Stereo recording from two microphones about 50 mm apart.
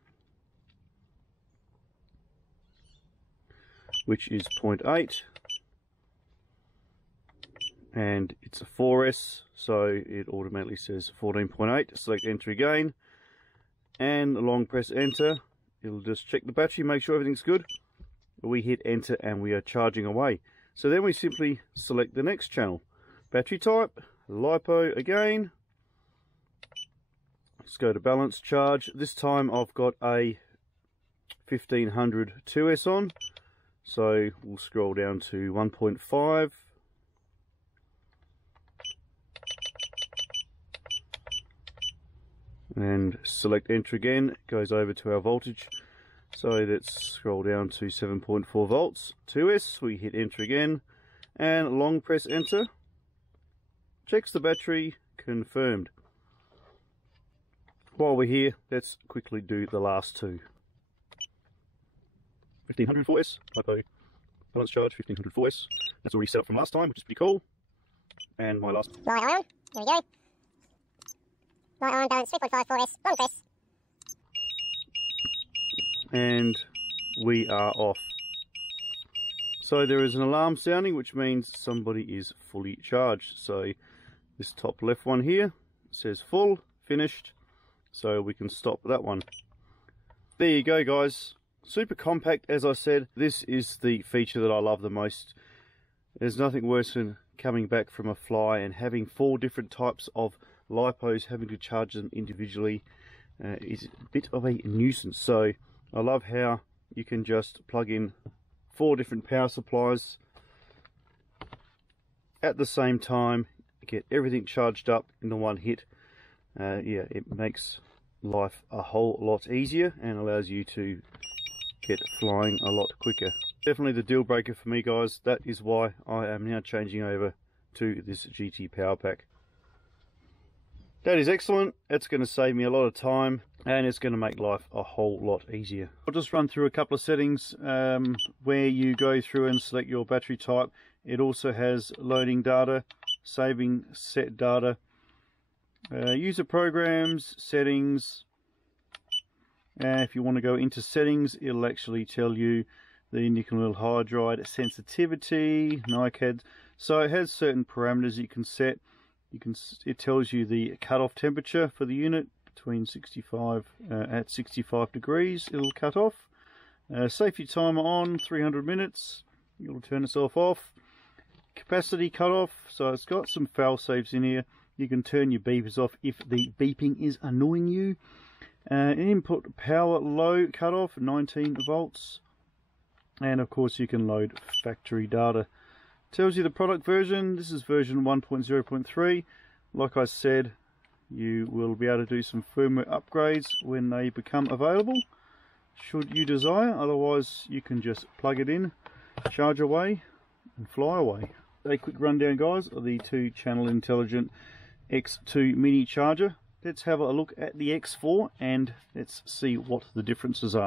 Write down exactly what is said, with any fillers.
which is zero point eight, and it's a four S, so it automatically says fourteen point eight. Select enter again, and long press enter. It'll just check the battery, make sure everything's good. We hit enter and we are charging away. So then we simply select the next channel. Battery type, LiPo again. Let's go to balance charge. This time I've got a fifteen hundred two S on. So we'll scroll down to one point five. And select enter again. It goes over to our voltage. So let's scroll down to seven point four volts. two S, we hit enter again. And long press enter. Checks the battery, confirmed. While we're here, let's quickly do the last two. fifteen hundred four S, LiPo, balance charge, fifteen hundred four S. That's already set up from last time, which is pretty cool. And my last. Light on, here we go. Light on, balance three point five four S, long press. And we are off. So there is an alarm sounding, which means somebody is fully charged. So this top left one here says full, finished. So we can stop that one. There you go, guys. Super compact, as I said. This is the feature that I love the most. There's nothing worse than coming back from a fly and having four different types of LiPos, having to charge them individually uh, is a bit of a nuisance. So I love how you can just plug in four different power supplies at the same time, get everything charged up in the one hit. Uh, yeah, it makes life a whole lot easier and allows you to get flying a lot quicker. Definitely the deal breaker for me, guys. That is why I am now changing over to this G T Power Pack. That is excellent. It's going to save me a lot of time and it's going to make life a whole lot easier. I'll just run through a couple of settings um, where you go through and select your battery type. It also has loading data, saving set data, uh, user programs, settings. Uh, if you want to go into settings, it'll actually tell you the nickel hydride sensitivity, NiCad. So it has certain parameters you can set. You can. It tells you the cutoff temperature for the unit between sixty-five uh, at sixty-five degrees. It'll cut off. Uh, safety timer on three hundred minutes. It'll turn itself off. Capacity cutoff. So it's got some fail safes in here. You can turn your beepers off if the beeping is annoying you. Uh, input power low cutoff nineteen volts, and of course you can load factory data. Tells you the product version. This is version one point zero point three. Like I said, you will be able to do some firmware upgrades when they become available, should you desire. Otherwise you can just plug it in, charge away and fly away. A quick rundown, guys, of the two channel intelligent X two mini charger. Let's have a look at the X four and let's see what the differences are.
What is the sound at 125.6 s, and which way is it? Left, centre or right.
Speech, left.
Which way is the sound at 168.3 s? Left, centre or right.
Left.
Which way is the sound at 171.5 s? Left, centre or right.
Left.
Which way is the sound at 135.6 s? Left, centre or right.
Centre.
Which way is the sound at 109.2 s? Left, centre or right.
Left.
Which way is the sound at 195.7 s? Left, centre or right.
Left.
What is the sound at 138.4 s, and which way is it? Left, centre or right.
Speech, left.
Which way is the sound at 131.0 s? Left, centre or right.
Centre.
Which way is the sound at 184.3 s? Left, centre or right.
Centre.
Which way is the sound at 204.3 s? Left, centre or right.
Left.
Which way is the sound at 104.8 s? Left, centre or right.
Left.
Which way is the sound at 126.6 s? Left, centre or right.
Centre.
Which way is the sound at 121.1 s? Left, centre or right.
Centre.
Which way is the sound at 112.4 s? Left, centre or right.
Left.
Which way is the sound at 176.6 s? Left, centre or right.
Centre.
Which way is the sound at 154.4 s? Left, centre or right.
Centre.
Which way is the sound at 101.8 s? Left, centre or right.
Left.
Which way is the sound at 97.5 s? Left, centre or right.
Left.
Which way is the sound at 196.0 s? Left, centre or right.
Centre.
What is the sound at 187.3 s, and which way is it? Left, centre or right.
Speech, centre.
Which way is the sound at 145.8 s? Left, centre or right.
Centre.